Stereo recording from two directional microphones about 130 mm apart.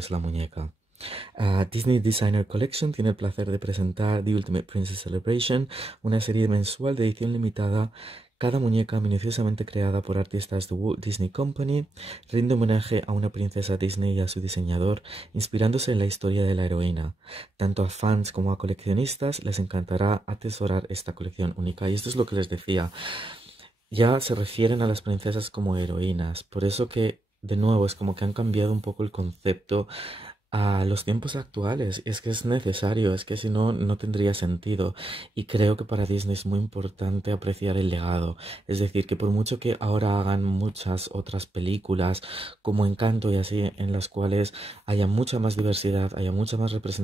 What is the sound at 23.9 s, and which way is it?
Speech, 45° right (ahead or behind).